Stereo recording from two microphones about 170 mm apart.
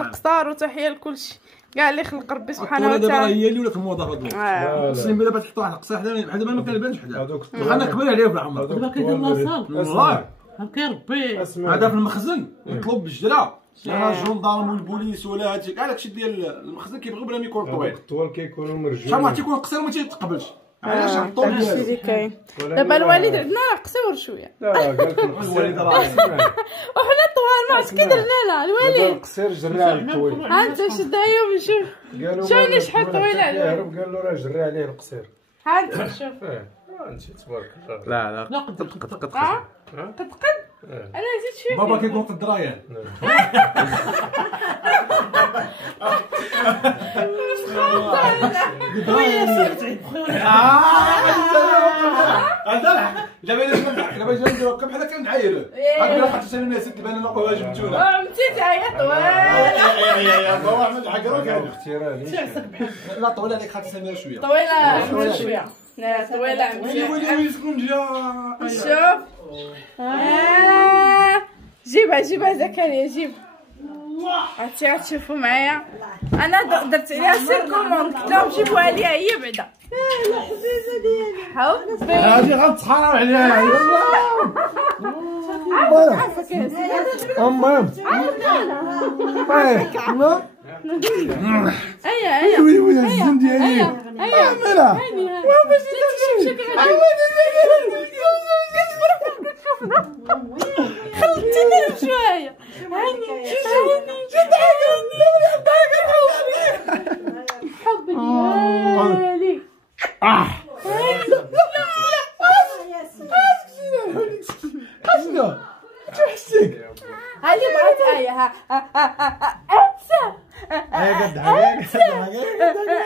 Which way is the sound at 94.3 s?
55° right (ahead or behind).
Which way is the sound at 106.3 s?
50° right (ahead or behind).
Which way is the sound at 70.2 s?
40° left (ahead or behind).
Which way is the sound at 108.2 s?
30° right (ahead or behind).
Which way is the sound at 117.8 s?
15° right (ahead or behind).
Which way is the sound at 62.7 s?
5° left (ahead or behind).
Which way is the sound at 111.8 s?
5° left (ahead or behind).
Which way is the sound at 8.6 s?
10° left (ahead or behind).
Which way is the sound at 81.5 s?
15° right (ahead or behind).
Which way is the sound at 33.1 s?
55° left (ahead or behind).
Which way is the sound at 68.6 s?
45° left (ahead or behind).